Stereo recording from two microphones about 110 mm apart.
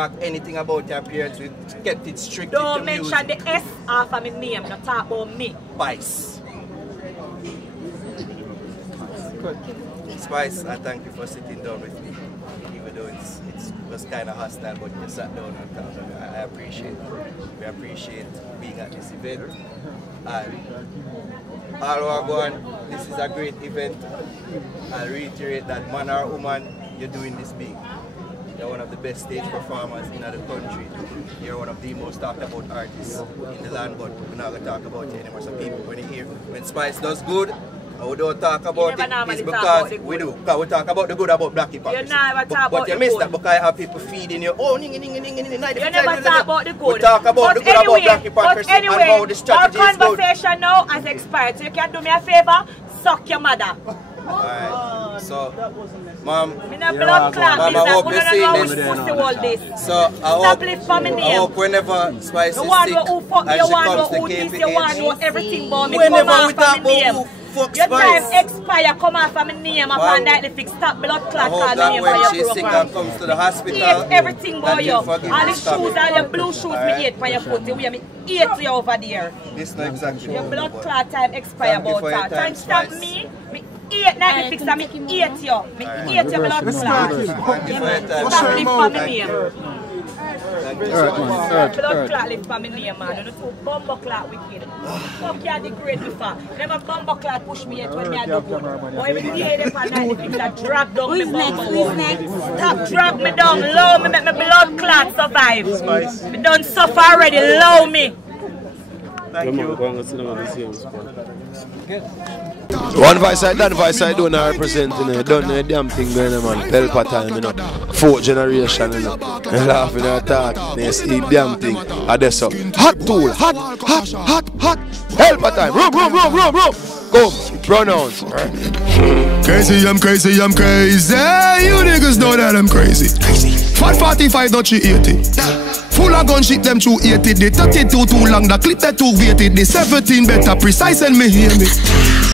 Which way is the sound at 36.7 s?
Centre (ahead or behind).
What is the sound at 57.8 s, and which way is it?
Speech, centre (ahead or behind).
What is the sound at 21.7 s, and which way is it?
Speech, centre (ahead or behind).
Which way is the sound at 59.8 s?
5° right (ahead or behind).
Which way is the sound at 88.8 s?
Centre (ahead or behind).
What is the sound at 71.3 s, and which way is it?
Speech, 5° left (ahead or behind).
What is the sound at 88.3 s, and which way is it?
Speech, 25° left (ahead or behind).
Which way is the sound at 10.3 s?
5° right (ahead or behind).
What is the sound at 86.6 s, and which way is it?
Speech, 20° left (ahead or behind).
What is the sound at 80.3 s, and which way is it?
A woman's voice, 5° left (ahead or behind).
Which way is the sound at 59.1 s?
10° left (ahead or behind).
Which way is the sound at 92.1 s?
10° left (ahead or behind).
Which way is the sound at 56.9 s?
15° left (ahead or behind).